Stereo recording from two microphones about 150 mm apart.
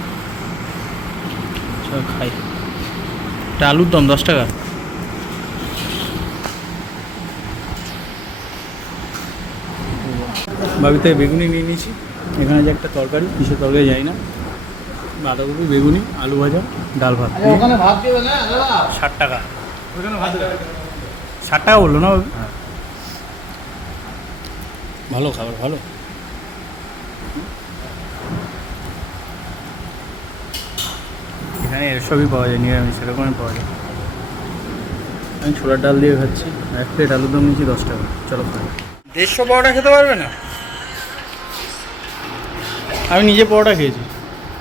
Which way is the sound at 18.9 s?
10° right (ahead or behind).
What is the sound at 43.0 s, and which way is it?
Speech, 10° left (ahead or behind).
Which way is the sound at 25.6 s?
45° right (ahead or behind).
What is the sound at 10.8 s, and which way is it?
Speech, 10° right (ahead or behind).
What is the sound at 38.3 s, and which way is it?
Speech, 15° right (ahead or behind).